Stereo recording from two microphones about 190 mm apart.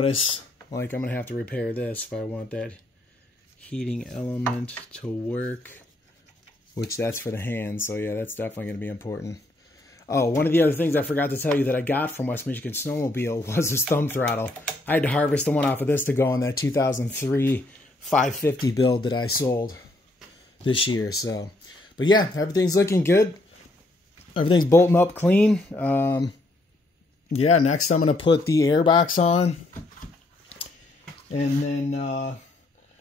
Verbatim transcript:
Notice, like, I'm going to have to repair this if I want that heating element to work, which that's for the hands. So yeah, that's definitely going to be important. Oh, one of the other things I forgot to tell you that I got from West Michigan Snowmobile was this thumb throttle. I had to harvest the one off of this to go on that two thousand three five fifty build that I sold this year. So, but yeah, everything's looking good. Everything's bolting up clean. Um, yeah, next I'm going to put the airbox on. And then uh,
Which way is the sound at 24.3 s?
25° left (ahead or behind).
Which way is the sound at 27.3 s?
35° left (ahead or behind).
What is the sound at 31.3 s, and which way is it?
Speech, 35° left (ahead or behind).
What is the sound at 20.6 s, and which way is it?
Speech, 30° left (ahead or behind).